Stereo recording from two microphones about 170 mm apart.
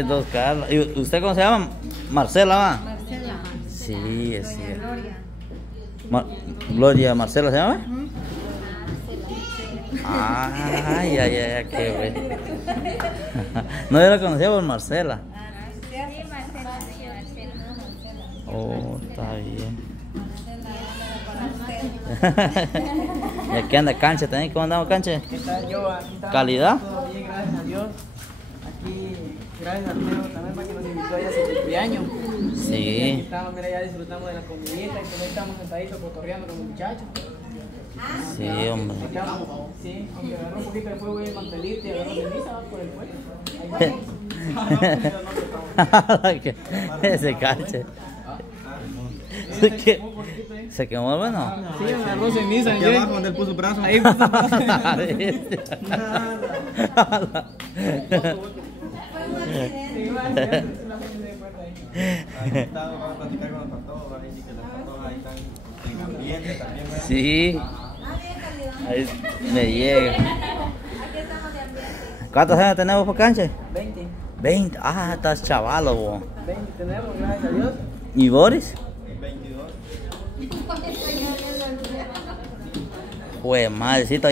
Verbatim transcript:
Dos Carlos. ¿Y usted cómo se llama? Marcela, ¿va? Marcela. Sí, es sí. Gloria. Mar Gloria Marcela, ¿se llama? Uh-huh. Ay, ay, ay, qué bueno. No, yo la conocía por Marcela. Sí, Marcela, sí, Marcela. Oh, está bien. Y aquí anda Cancha también. ¿Cómo andamos, Cancha? ¿Qué tal? Yo, aquí está. ¿Calidad? Todo bien, gracias a Dios. Aquí, gracias a Dios también para que nos invitó allá a su cumpleaños. Sí. Aquí estamos, mira, ya disfrutamos de la comidita y también estamos sentaditos cotorreando con los muchachos. Sí, ah, hombre. Estamos, sí, aunque agarró un poquito de fuego y el mantelito y agarró ceniza, va por el fuego. Ahí vamos. Ese Cancha. ¿Qué? ¿Se quemó el bueno? Sí, agarró ceniza. Aquí abajo donde él puso el brazo. Ahí puso el brazo. Sí. Ahí me llega. ¿Cuántos años tenemos por Cancha? veinte. veinte. Ah, estás chavalo, vos. veinte tenemos, gracias a Dios. ¿Y Boris? veintidós. Pues madrecito.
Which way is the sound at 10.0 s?
15° left (ahead or behind).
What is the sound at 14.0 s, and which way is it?
Speech, 15° left (ahead or behind).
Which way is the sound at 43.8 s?
15° left (ahead or behind).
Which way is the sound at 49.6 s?
15° left (ahead or behind).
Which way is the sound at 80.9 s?
10° left (ahead or behind).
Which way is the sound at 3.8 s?
20° left (ahead or behind).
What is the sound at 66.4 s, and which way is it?
A man's voice, 5° left (ahead or behind).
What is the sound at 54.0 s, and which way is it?
Speech, 15° left (ahead or behind).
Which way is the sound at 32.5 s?
10° left (ahead or behind).